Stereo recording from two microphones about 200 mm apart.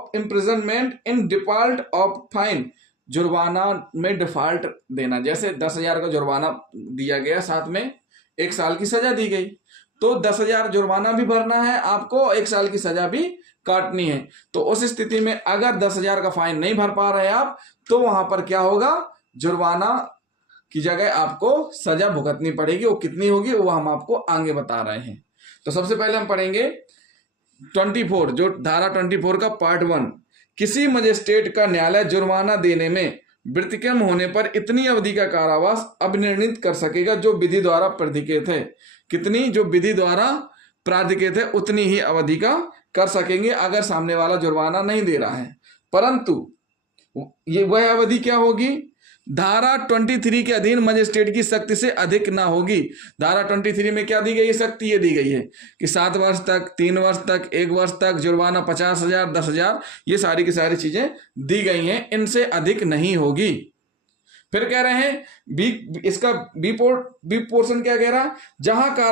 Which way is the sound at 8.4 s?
25° right (ahead or behind).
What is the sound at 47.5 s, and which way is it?
A man's voice, 25° right (ahead or behind).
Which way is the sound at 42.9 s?
30° right (ahead or behind).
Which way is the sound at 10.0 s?
45° right (ahead or behind).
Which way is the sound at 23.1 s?
30° right (ahead or behind).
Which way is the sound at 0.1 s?
30° right (ahead or behind).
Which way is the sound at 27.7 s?
40° right (ahead or behind).